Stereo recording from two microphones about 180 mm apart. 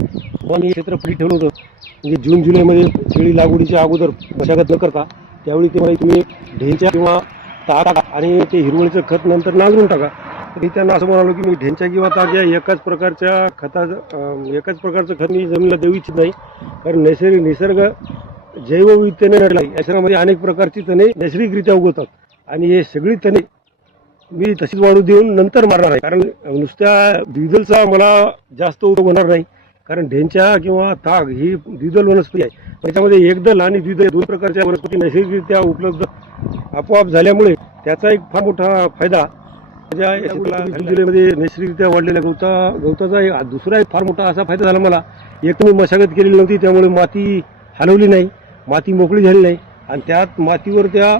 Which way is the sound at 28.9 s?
55° right (ahead or behind).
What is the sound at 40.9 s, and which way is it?
A man's voice, 65° right (ahead or behind).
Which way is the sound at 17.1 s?
50° right (ahead or behind).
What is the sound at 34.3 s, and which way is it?
A man's voice, 60° right (ahead or behind).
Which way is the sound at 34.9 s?
45° right (ahead or behind).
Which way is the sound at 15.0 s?
40° right (ahead or behind).